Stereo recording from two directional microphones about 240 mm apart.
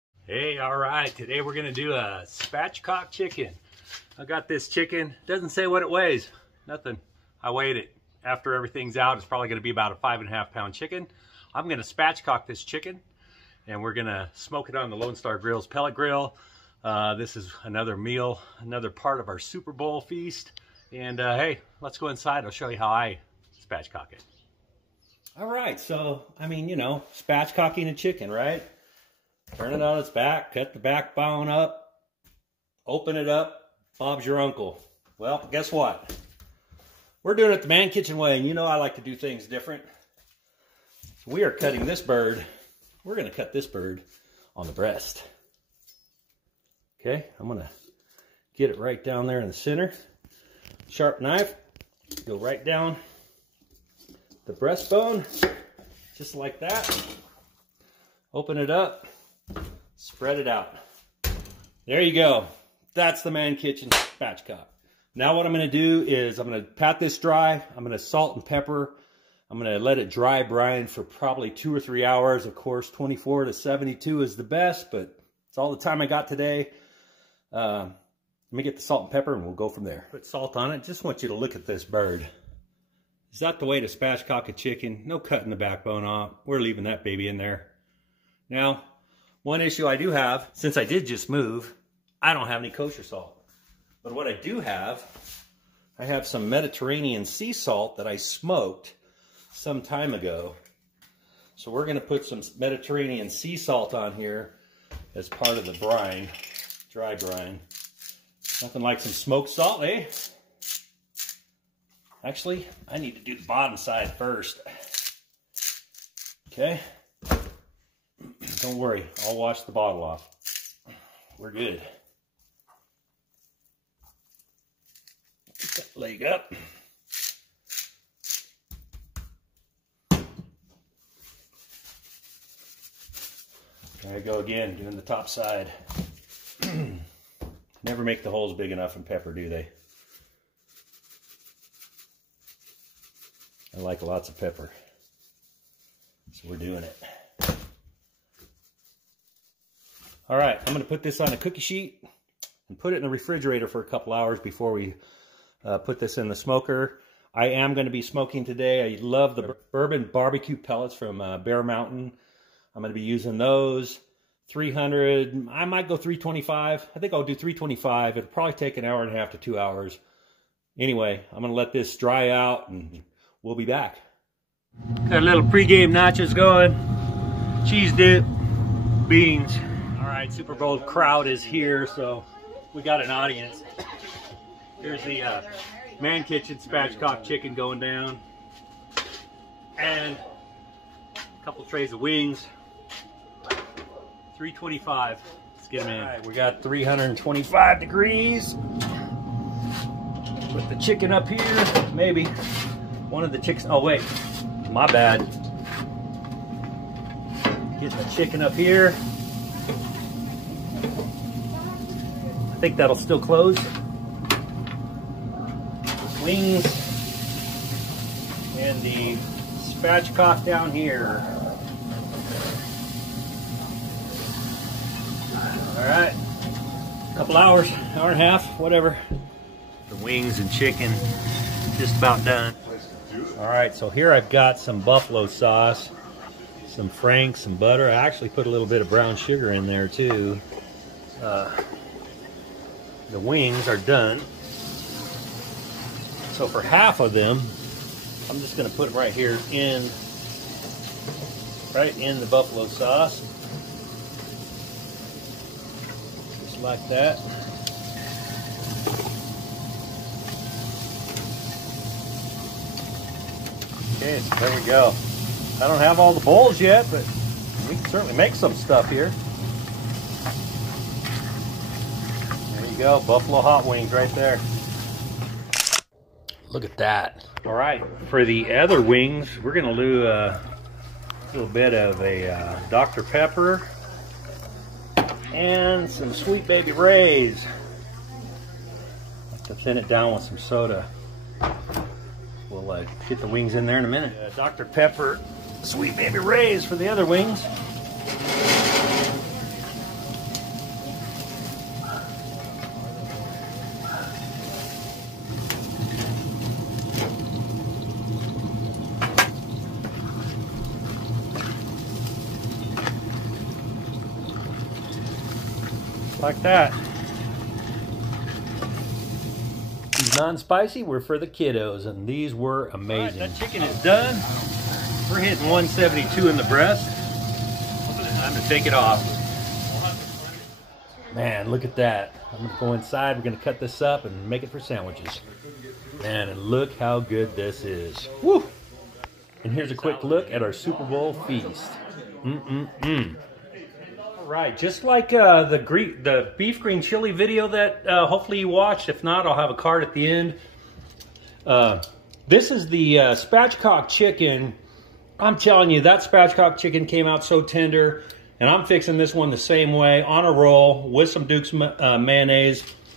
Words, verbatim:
Hey, all right, today we're gonna do a spatchcock chicken. I got this chicken, doesn't say what it weighs, nothing. I weighed it. After everything's out, it's probably gonna be about a five and a half pound chicken. I'm gonna spatchcock this chicken and we're gonna smoke it on the Lone Star Grill's pellet grill. Uh, this is another meal, another part of our Super Bowl feast. And uh, hey, let's go inside, I'll show you how I spatchcock it. All right, so, I mean, you know, spatchcocking a chicken, right? Turn it on its back, cut the backbone up, open it up, Bob's your uncle. Well, guess what? We're doing it the Man Kitchen way, and you know I like to do things different. So we are cutting this bird. We're going to cut this bird on the breast. Okay, I'm going to get it right down there in the center. Sharp knife, go right down the breastbone, just like that. Open it up. Spread it out. There you go. That's the Man Kitchen spatchcock. Now what I'm going to do is I'm going to pat this dry. I'm going to salt and pepper. I'm going to let it dry brine for probably two or three hours. Of course, twenty-four to seventy-two is the best, but it's all the time I got today. Uh, let me get the salt and pepper and we'll go from there. Put salt on it. Just want you to look at this bird. Is that the way to spatchcock a chicken? No cutting the backbone off. We're leaving that baby in there. Now, one issue I do have, since I did just move, I don't have any kosher salt. But what I do have, I have some Mediterranean sea salt that I smoked some time ago. So we're gonna put some Mediterranean sea salt on here as part of the brine, dry brine. Nothing like some smoked salt, eh? Actually, I need to do the bottom side first. Okay. Don't worry, I'll wash the bottle off. We're good. Get that leg up. There I go again, doing the top side. Never make the holes big enough in pepper, do they? I like lots of pepper. So we're doing it. All right, I'm going to put this on a cookie sheet and put it in the refrigerator for a couple hours before we uh, put this in the smoker. I am going to be smoking today. I love the bourbon barbecue pellets from uh, Bear Mountain. I'm going to be using those. three hundred, I might go three twenty-five. I think I'll do three twenty-five. It'll probably take an hour and a half to two hours. Anyway, I'm going to let this dry out and we'll be back. Got a little pregame nachos going. Cheese dip, beans. Super Bowl crowd is here, so we got an audience. Here's the uh, Man Kitchen spatchcock chicken going down. And A couple trays of wings. three twenty-five. Let's get them in. All right, we got three hundred twenty-five degrees. Put the chicken up here. Maybe one of the chickens. Oh wait, my bad. Getting the chicken up here. I think that'll still close. Wings and the spatchcock down here. All right, a couple hours, hour and a half, whatever. The wings and chicken just about done. All right, so here I've got some buffalo sauce, some Frank's, some butter. I actually put a little bit of brown sugar in there too. Uh, the wings are done. So for half of them, I'm just going to put them right here in, right in the buffalo sauce. Just like that. Okay, so there we go. I don't have all the bowls yet, but we can certainly make some stuff here. There you go, buffalo hot wings right there. Look at that. All right, for the other wings, we're gonna do a little bit of a uh, Doctor Pepper and some Sweet Baby Ray's. To thin it down with some soda. We'll uh, get the wings in there in a minute. Uh, Doctor Pepper, Sweet Baby Ray's for the other wings. Like that. These non-spicy were for the kiddos, and these were amazing. All right, that chicken is done. We're hitting one seventy-two in the breast. Time to take it off. Man, look at that. I'm gonna go inside. We're gonna cut this up and make it for sandwiches. Man, and look how good this is. Woo! And here's a quick look at our Super Bowl feast. Mm-mm-mm. Right, just like uh, the Greek, the beef green chili video that uh, hopefully you watched. If not, I'll have a card at the end. Uh, this is the uh, spatchcock chicken. I'm telling you, that spatchcock chicken came out so tender, and I'm fixing this one the same way on a roll with some Duke's uh, mayonnaise.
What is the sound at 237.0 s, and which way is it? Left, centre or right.
Speech, right.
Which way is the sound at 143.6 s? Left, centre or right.
Right.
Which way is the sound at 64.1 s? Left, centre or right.
Right.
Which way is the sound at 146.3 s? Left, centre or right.
Right.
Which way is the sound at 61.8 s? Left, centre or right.
Right.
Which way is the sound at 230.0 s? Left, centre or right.
Centre.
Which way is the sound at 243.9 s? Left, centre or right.
Centre.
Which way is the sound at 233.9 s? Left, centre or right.
Right.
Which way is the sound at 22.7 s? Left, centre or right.
Centre.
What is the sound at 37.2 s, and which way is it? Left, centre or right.
Speech, centre.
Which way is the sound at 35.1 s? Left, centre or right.
Centre.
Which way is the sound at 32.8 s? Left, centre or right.
Right.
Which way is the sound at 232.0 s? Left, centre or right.
Centre.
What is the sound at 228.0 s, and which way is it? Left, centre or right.
Speech, right.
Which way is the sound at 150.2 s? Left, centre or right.
Right.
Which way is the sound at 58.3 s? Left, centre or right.
Right.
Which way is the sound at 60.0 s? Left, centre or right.
Centre.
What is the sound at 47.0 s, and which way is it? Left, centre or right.
Speech, centre.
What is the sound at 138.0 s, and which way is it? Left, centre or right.
Speech, right.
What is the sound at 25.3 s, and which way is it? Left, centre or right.
Speech, centre.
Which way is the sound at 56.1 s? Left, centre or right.
Right.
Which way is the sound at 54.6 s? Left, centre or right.
Right.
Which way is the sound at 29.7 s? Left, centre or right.
Right.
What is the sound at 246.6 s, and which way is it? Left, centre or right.
Speech, right.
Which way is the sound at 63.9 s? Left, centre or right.
Centre.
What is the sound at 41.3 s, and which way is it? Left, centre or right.
Speech, centre.